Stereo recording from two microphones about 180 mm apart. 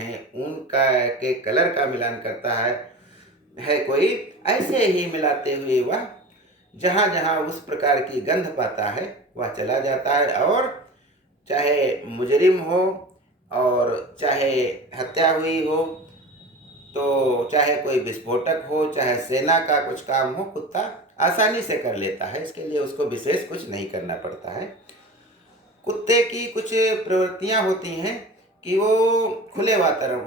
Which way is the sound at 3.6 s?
35° left (ahead or behind).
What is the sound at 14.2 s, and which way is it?
Speech, 35° left (ahead or behind).